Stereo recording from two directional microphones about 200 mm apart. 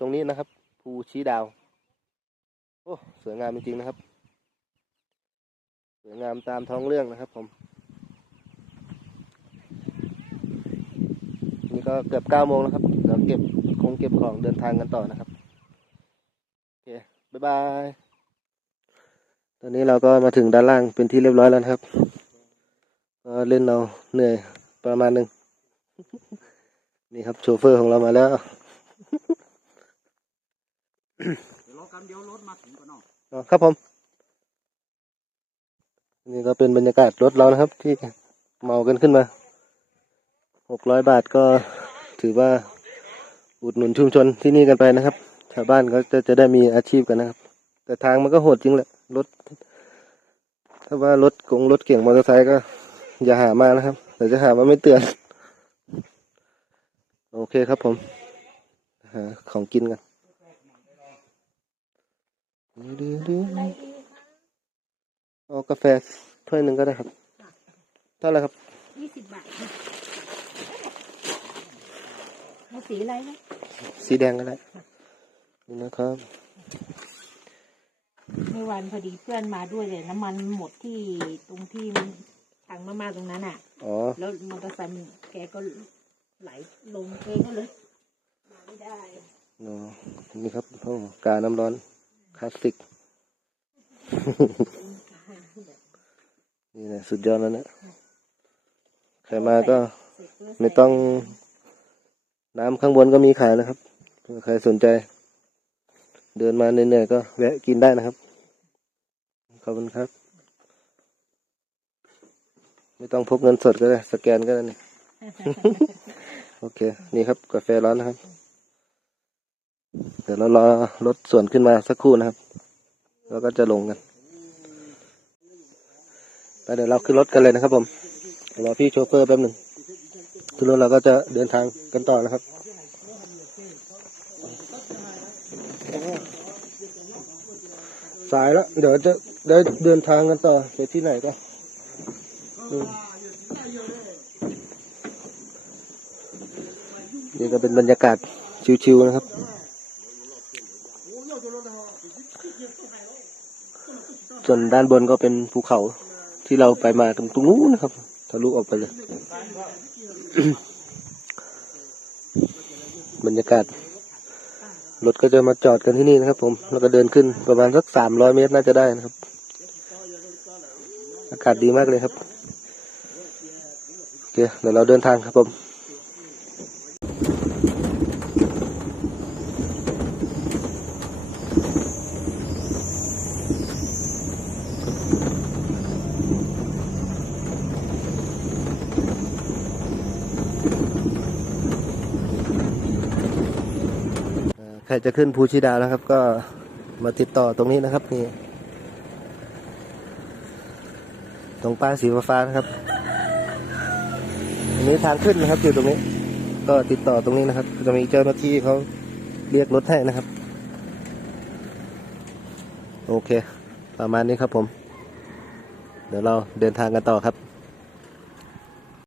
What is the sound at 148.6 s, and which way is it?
Speech, 25° right (ahead or behind).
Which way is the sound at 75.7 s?
15° right (ahead or behind).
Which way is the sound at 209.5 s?
15° left (ahead or behind).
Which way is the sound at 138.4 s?
35° right (ahead or behind).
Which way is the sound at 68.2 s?
20° right (ahead or behind).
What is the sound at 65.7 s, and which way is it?
Speech, 15° right (ahead or behind).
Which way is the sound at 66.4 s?
15° left (ahead or behind).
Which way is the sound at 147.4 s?
15° left (ahead or behind).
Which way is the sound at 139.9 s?
35° right (ahead or behind).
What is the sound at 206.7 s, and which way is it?
A man's voice, centre (ahead or behind).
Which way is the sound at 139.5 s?
25° right (ahead or behind).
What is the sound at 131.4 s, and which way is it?
Speech, 30° right (ahead or behind).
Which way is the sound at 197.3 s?
20° right (ahead or behind).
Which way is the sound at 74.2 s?
Centre (ahead or behind).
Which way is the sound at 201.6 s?
10° right (ahead or behind).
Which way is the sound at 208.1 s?
15° right (ahead or behind).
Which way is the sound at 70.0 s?
5° right (ahead or behind).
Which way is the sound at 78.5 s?
10° left (ahead or behind).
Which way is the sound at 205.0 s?
10° right (ahead or behind).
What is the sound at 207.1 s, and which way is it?
Speech, 15° left (ahead or behind).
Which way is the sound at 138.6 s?
50° right (ahead or behind).